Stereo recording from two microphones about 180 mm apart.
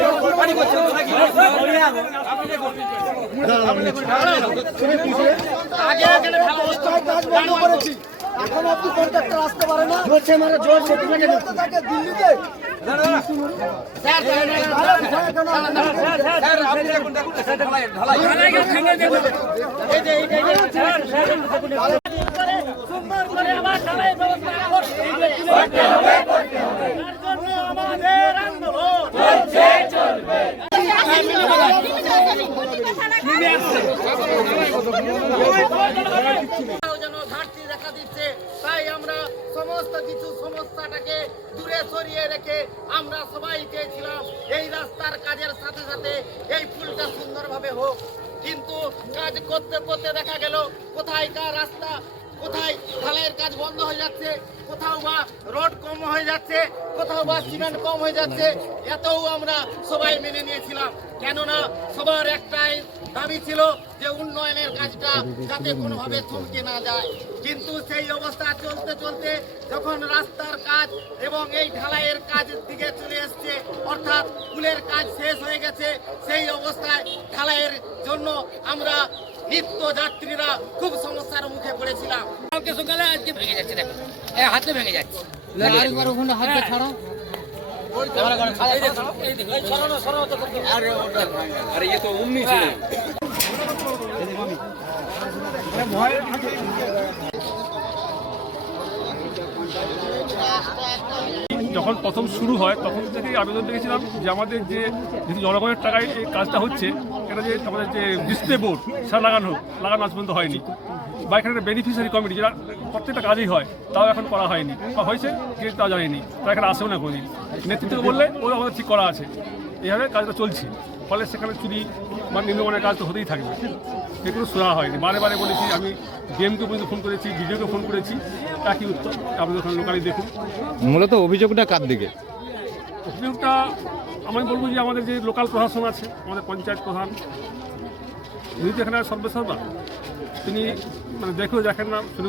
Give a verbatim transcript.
এখন আপনি কন্ট্রাক্টর আসতে পারে না, জোরছে মারা জোরছে থাকে দিল্লিতে। ঘাটতি দেখা দিচ্ছে, তাই আমরা সমস্ত কিছু সমস্যাটাকে দূরে সরিয়ে রেখে আমরা সবাই চেয়েছিলাম এই রাস্তার কাজের সাথে সাথে এই ফুলটা সুন্দরভাবে হোক, কিন্তু কাজ করতে করতে দেখা গেল কোথায় কার রাস্তা, কোথায় ঢালাইয়ের কাজ বন্ধ হয়ে যাচ্ছে, কোথাও বা রোড কম হয়ে যাচ্ছে, কোথাও বা সিমেন্ট কম হয়ে যাচ্ছে। এতও আমরা সবাই মেনে নিয়েছিলাম, কেননা সবার একটাই দাবি ছিল যে উন্নয়নের কাজটা যাতে কোনোভাবে থমকে না যায়। কিন্তু সেই অবস্থা চলতে চলতে যখন রাস্তার কাজ এবং এই ঢালাইয়ের কাজের দিকে চলে এসছে, অর্থাৎ পুলের কাজ শেষ হয়ে গেছে, সেই অবস্থায় ঢালাইয়ের জন্য আমরা নিত্য যাত্রীরা খুব সমস্যার মুখে পড়েছিলাম। কালকে সকালে আজকে ভেঙে যাচ্ছে, দেখো এই হাতে ভেঙে যাচ্ছে। আরেকবার ওখানে হাতে ছাড়ো, আরে ये तो उन्नीस है। যখন প্রথম শুরু হয় তখন থেকেই আবেদন দেখেছিলাম যে আমাদের যে জনগণের টাকায় এই কাজটা হচ্ছে, এটা যে আমাদের যে ডিসপ্লে বোর্ড সেটা লাগানো হোক, লাগানো আজ পর্যন্ত হয়নি। বা এখানে বেনিফিশিয়ারি কমিটি যেটা প্রত্যেকটা কাজই হয় তাও এখন করা হয়নি, বা হয়েছে কিন্তু তা জানিনি, তারা এখানে আসেও না কোনোদিন। নেতৃত্বকে বললে ওরা আমাদের ঠিক করা আছে, এইভাবে কাজটা চলছে। ফলে সেখানে চুরি বা নিম্নমানের কাজ তো হতেই থাকবে, এগুলো শোনা হয়নি। বারে বারে বলেছি, আমি ডিএমকে পর্যন্ত ফোন করেছি, বিডিওকে ফোন করেছি, একই উত্তর। আপনাদের ওখানে লোকালি দেখুন। মূলত অভিযোগটা কার দিকে? অভিযোগটা আমি বলবো যে আমাদের যে লোকাল প্রশাসন আছে, আমাদের পঞ্চায়েত প্রধান, উনি তো এখানে সর্বেসর্বা, তিনি মানে দেখেও দেখেন না, শুনে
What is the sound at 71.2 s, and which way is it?
A man's voice, 15° left (ahead or behind).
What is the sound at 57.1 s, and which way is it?
A man's voice, 20° left (ahead or behind).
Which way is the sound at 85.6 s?
55° left (ahead or behind).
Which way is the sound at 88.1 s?
10° left (ahead or behind).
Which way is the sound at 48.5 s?
Centre (ahead or behind).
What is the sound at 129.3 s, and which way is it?
A man's voice, 5° left (ahead or behind).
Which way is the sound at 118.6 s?
10° left (ahead or behind).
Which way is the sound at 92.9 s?
45° left (ahead or behind).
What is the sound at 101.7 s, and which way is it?
A man's voice, 10° left (ahead or behind).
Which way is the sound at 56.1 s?
Centre (ahead or behind).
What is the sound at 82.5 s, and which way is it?
Speech, centre (ahead or behind).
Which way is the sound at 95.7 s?
20° left (ahead or behind).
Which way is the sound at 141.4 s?
10° left (ahead or behind).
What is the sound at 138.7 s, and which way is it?
A man's voice, 5° left (ahead or behind).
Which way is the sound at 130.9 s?
40° right (ahead or behind).